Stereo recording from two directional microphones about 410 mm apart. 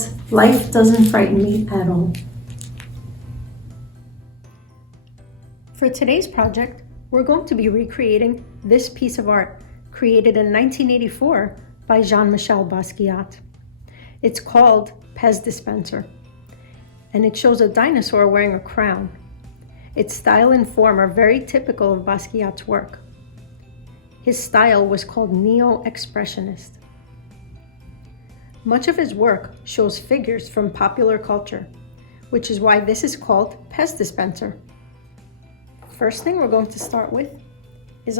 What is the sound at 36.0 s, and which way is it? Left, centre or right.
A woman's voice, left.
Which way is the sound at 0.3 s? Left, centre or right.
Centre.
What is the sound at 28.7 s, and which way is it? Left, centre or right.
A woman's voice, left.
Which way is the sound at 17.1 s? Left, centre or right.
Left.